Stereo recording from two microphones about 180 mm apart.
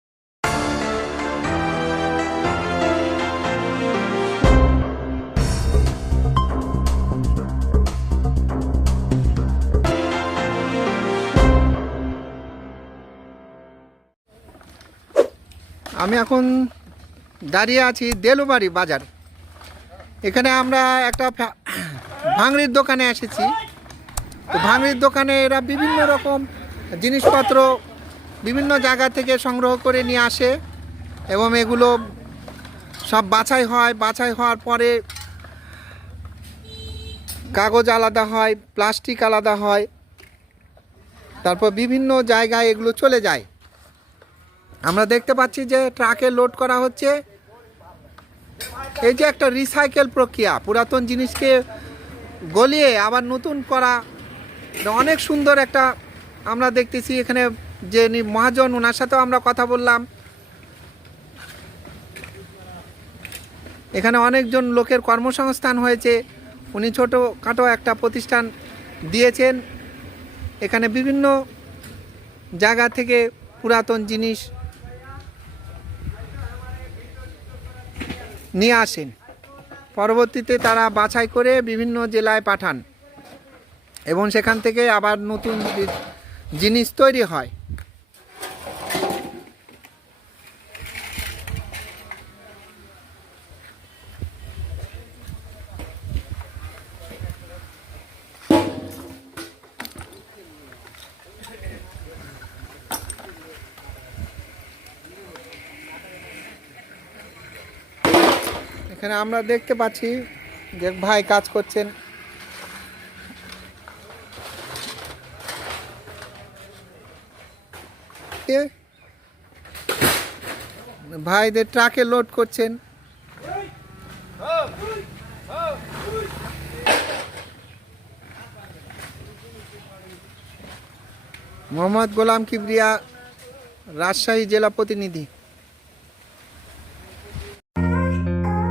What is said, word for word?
আমি এখন দাঁড়িয়ে আছি দেলুবাড়ি বাজার। এখানে আমরা একটা ভাঙড়ির দোকানে এসেছি। তো ভাঙড়ির দোকানে এরা বিভিন্ন রকম জিনিসপত্র বিভিন্ন জায়গা থেকে সংগ্রহ করে নিয়ে আসে এবং এগুলো সব বাছাই হয়। বাছাই হওয়ার পরে কাগজ আলাদা হয়, প্লাস্টিক আলাদা হয়, তারপর বিভিন্ন জায়গায় এগুলো চলে যায়। আমরা দেখতে পাচ্ছি যে ট্রাকে লোড করা হচ্ছে। এই যে একটা রিসাইকেল প্রক্রিয়া, পুরাতন জিনিসকে গলিয়ে আবার নতুন করা, অনেক সুন্দর একটা আমরা দেখতেছি। এখানে যে মহাজন, ওনার সাথেও আমরা কথা বললাম। এখানে অনেকজন লোকের কর্মসংস্থান হয়েছে। উনি ছোটোখাটো একটা প্রতিষ্ঠান দিয়েছেন। এখানে বিভিন্ন জায়গা থেকে পুরাতন জিনিস নিয়ে আসেন, পরবর্তীতে তারা বাছাই করে বিভিন্ন জেলায় পাঠান এবং সেখান থেকে আবার নতুন জিনিস তৈরি হয়। এখানে আমরা দেখতে পাচ্ছি যে ভাই কাজ করছেন। ভাইদের ট্রাকে লোড করছেন। মোহাম্মদ গোলাম কিবরিয়া, রাজশাহী জেলা প্রতিনিধি।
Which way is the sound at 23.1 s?
5° left (ahead or behind).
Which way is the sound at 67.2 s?
15° right (ahead or behind).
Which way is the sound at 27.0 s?
15° right (ahead or behind).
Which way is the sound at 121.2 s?
Centre (ahead or behind).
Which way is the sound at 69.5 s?
50° right (ahead or behind).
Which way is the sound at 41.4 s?
5° right (ahead or behind).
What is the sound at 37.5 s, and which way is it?
Speech, centre (ahead or behind).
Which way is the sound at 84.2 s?
Centre (ahead or behind).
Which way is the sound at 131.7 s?
10° right (ahead or behind).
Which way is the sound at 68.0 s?
Centre (ahead or behind).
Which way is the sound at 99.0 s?
Centre (ahead or behind).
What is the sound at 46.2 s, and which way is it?
Speech, centre (ahead or behind).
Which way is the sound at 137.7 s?
Centre (ahead or behind).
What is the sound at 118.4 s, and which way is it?
Speech, centre (ahead or behind).